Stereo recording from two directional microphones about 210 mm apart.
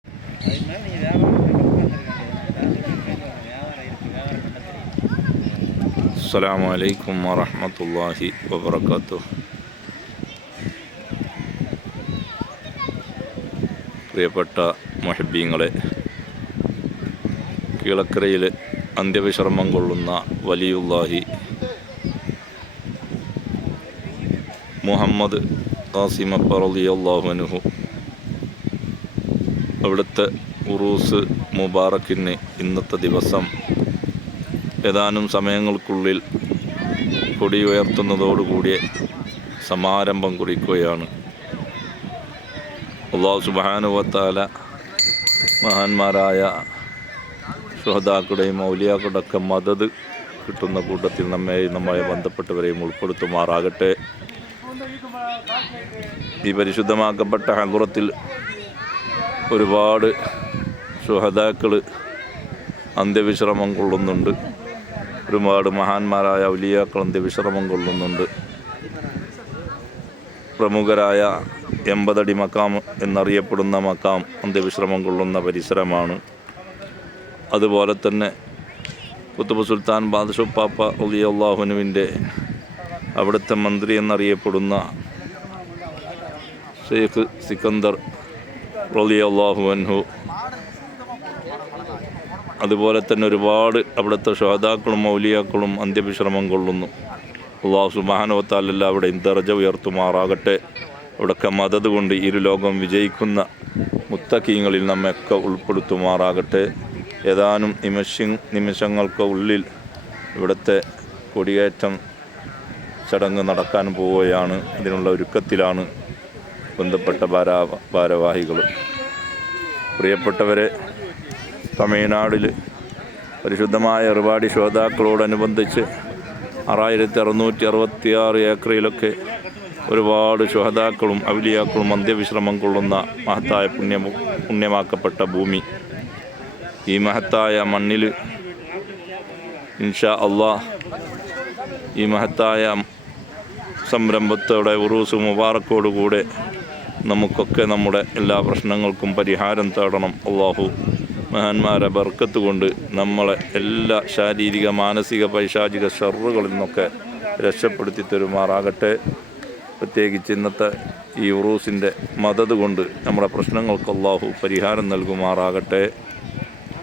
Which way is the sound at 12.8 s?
25° left (ahead or behind).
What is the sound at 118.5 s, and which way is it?
Speech, 30° right (ahead or behind).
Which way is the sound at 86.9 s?
Centre (ahead or behind).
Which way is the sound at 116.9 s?
5° right (ahead or behind).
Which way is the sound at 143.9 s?
Centre (ahead or behind).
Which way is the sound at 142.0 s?
5° right (ahead or behind).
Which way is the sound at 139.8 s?
Centre (ahead or behind).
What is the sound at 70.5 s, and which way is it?
Speech, 5° right (ahead or behind).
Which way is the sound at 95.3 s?
Centre (ahead or behind).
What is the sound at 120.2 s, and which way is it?
Speech, 10° right (ahead or behind).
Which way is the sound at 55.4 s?
55° left (ahead or behind).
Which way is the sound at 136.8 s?
Centre (ahead or behind).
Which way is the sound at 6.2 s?
5° right (ahead or behind).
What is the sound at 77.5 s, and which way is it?
Speech, 5° right (ahead or behind).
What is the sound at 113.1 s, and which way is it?
Speech, 5° right (ahead or behind).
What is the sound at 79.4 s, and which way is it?
Speech, centre (ahead or behind).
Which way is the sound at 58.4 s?
55° left (ahead or behind).